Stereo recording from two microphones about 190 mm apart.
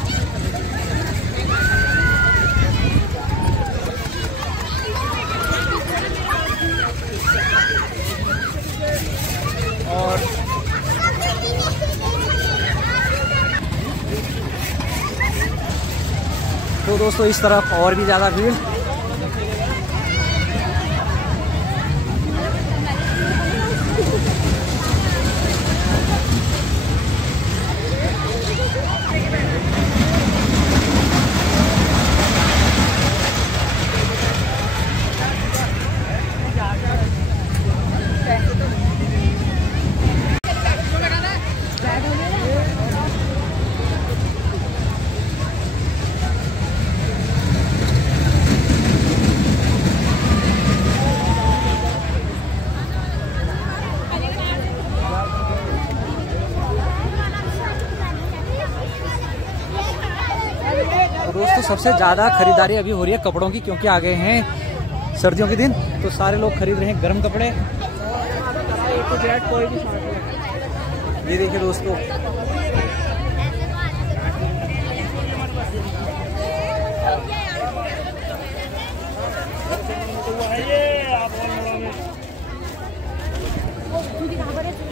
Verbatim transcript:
और तो दोस्तों इस तरफ और भी ज़्यादा भीड़। दोस्तों सबसे ज़्यादा खरीदारी अभी हो रही है कपड़ों की, क्योंकि आ गए हैं सर्दियों के दिन, तो सारे लोग खरीद रहे हैं गर्म कपड़े। ये देखिए दोस्तों,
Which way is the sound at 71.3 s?
15° left (ahead or behind).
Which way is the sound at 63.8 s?
20° left (ahead or behind).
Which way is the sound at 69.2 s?
50° right (ahead or behind).